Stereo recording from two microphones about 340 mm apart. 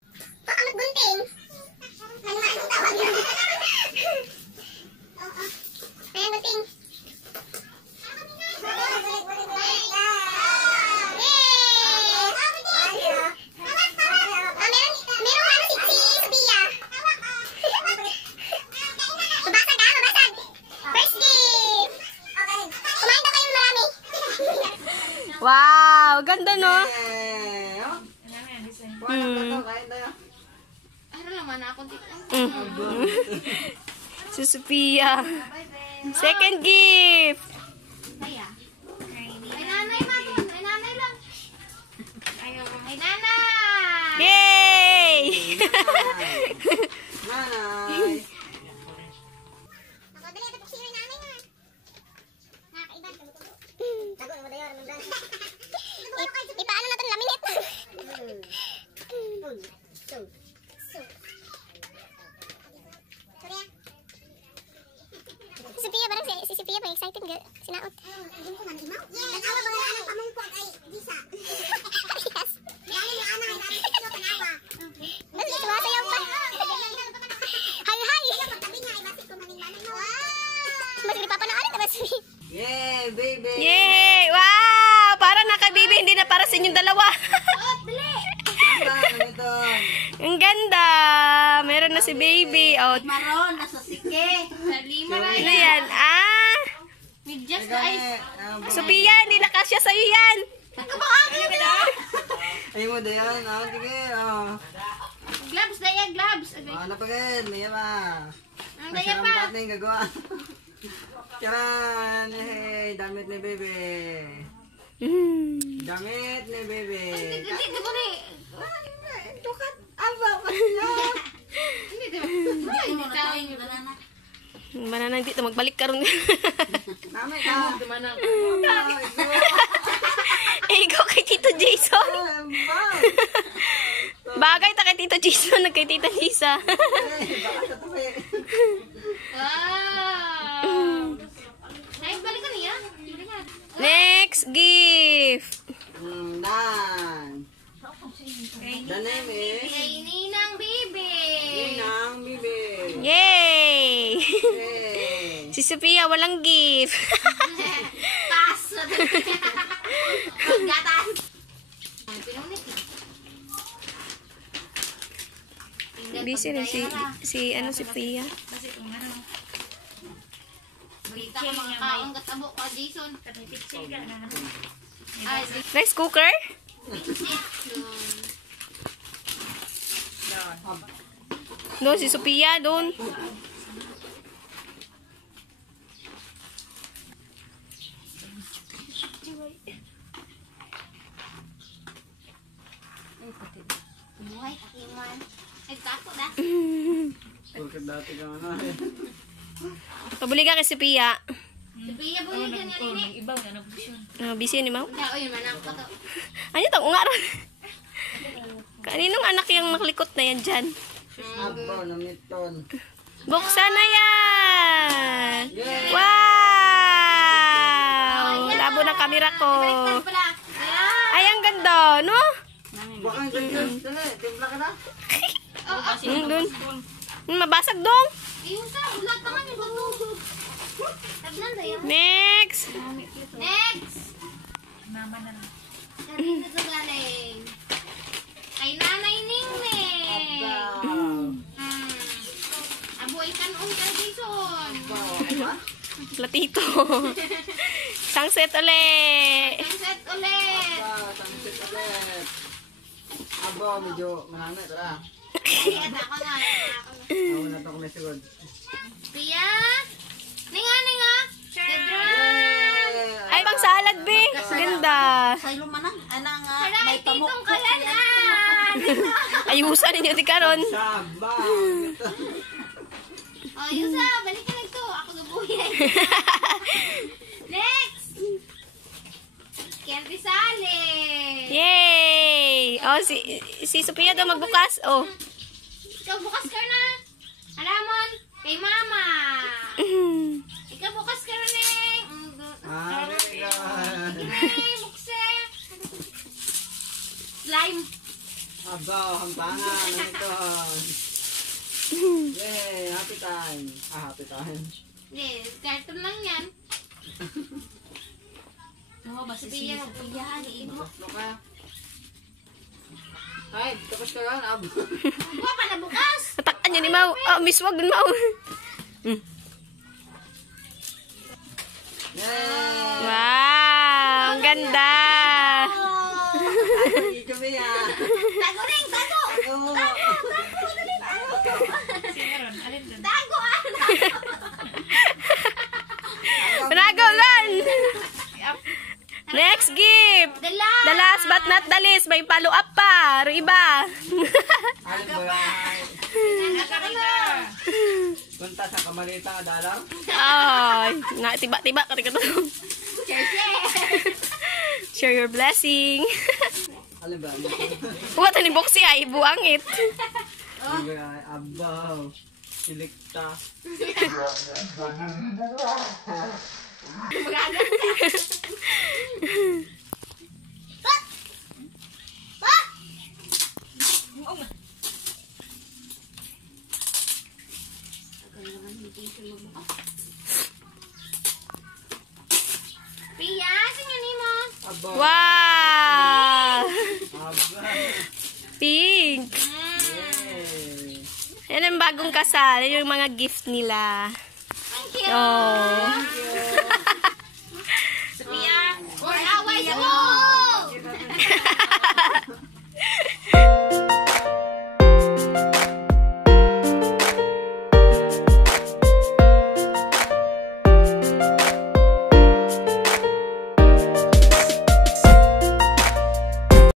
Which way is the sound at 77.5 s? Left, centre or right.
Centre.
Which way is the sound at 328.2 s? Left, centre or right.
Centre.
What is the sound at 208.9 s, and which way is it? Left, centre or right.
Speech, centre.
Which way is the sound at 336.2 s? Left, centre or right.
Centre.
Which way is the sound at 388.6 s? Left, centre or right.
Centre.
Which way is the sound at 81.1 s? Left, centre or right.
Centre.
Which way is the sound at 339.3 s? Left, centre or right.
Centre.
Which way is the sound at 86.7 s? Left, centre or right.
Centre.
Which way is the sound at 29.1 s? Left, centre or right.
Left.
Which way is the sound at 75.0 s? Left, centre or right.
Centre.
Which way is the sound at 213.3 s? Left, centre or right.
Centre.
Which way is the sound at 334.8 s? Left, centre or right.
Centre.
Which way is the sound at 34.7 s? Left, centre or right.
Left.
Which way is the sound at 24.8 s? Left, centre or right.
Centre.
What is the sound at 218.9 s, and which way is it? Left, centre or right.
Speech, centre.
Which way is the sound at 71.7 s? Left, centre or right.
Centre.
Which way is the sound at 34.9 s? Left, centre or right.
Centre.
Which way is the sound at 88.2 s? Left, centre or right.
Centre.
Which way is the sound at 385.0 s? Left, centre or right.
Centre.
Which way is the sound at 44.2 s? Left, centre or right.
Centre.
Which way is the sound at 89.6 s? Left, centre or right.
Centre.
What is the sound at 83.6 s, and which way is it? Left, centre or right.
Child singing, centre.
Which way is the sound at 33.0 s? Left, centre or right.
Centre.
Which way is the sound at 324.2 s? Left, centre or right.
Centre.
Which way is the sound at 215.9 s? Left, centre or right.
Centre.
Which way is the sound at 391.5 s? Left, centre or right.
Centre.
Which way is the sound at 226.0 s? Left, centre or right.
Centre.